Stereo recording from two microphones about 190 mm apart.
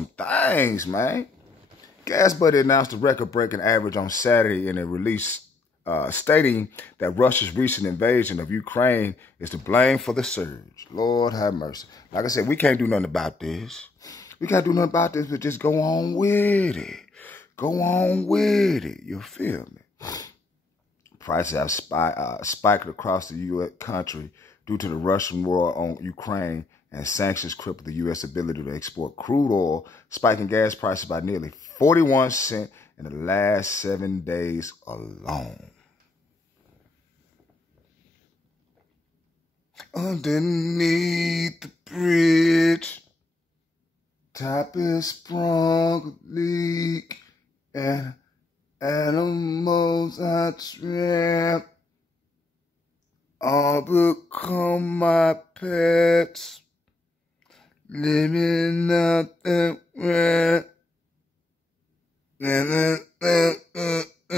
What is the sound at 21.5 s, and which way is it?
Speech, 15° left (ahead or behind).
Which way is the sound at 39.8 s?
Centre (ahead or behind).